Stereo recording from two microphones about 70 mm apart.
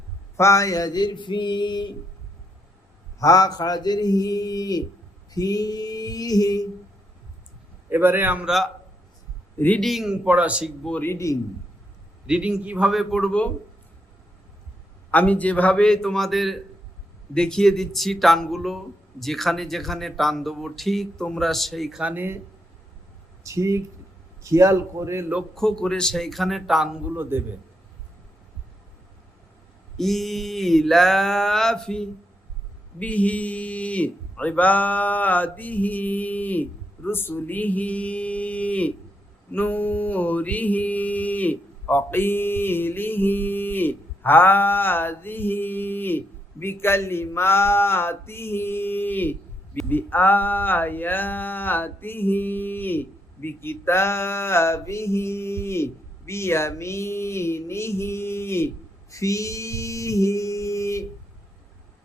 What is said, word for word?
ফা ইয়াজির ফি, হা খারাজের হি, ফিহি। এবারে আমরা রিডিং পড়া শিখব। রিডিং রিডিং কিভাবে পড়ব? আমি যেভাবে তোমাদের দেখিয়ে দিচ্ছি টানগুলো, যেখানে যেখানে টান দেবো ঠিক তোমরা সেইখানে ঠিক খেয়াল করে লক্ষ্য করে সেইখানে টানগুলো দেবে। ইলাফি বিহি ইবাদিহি রুসুলিহি নূরিহি আকিলিহি হাযিহি বিকালিমাতিহি বিআয়াতিহি বিকিতাবিহি বিয়ামিনিহি ফিহি।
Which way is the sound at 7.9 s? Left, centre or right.
Right.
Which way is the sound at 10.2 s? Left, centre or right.
Right.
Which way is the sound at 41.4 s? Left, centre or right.
Left.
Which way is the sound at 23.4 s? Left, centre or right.
Right.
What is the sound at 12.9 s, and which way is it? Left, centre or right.
Speech, centre.